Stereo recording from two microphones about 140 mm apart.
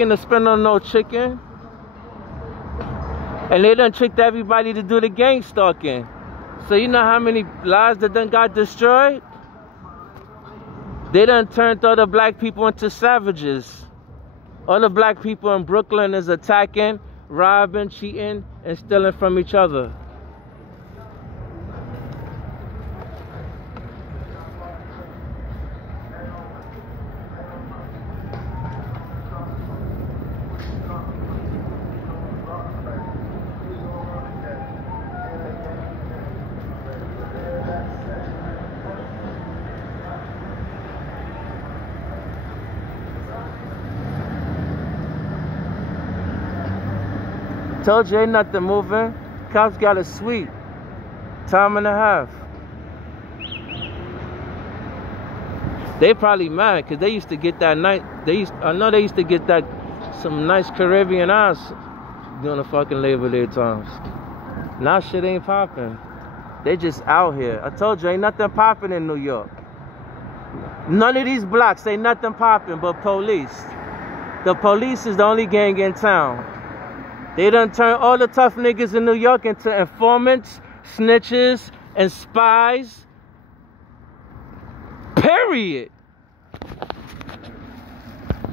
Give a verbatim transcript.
To spend on no chicken. And they done tricked everybody to do the gang stalking. So you know how many lives that done got destroyed? They done turned all the black people into savages. All the black people in Brooklyn is attacking, robbing, cheating, and stealing from each other. Told you ain't nothing moving. Cops got a sweep. Time and a half. They probably mad because they used to get that night. They used, I know they used to get that some nice Caribbean ass during the fucking Labor Day times. Now shit ain't popping. They just out here. I told you ain't nothing popping in New York. None of these blocks ain't nothing popping but police. The police is the only gang in town. They done turn all the tough niggas in New York into informants, snitches, and spies. Period.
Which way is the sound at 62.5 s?
50° left (ahead or behind).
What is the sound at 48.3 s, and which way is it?
Speech, 10° left (ahead or behind).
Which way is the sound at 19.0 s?
55° left (ahead or behind).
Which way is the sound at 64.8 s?
45° left (ahead or behind).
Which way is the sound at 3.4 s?
55° left (ahead or behind).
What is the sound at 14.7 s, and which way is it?
Speech, 50° left (ahead or behind).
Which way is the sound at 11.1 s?
55° left (ahead or behind).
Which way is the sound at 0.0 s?
55° left (ahead or behind).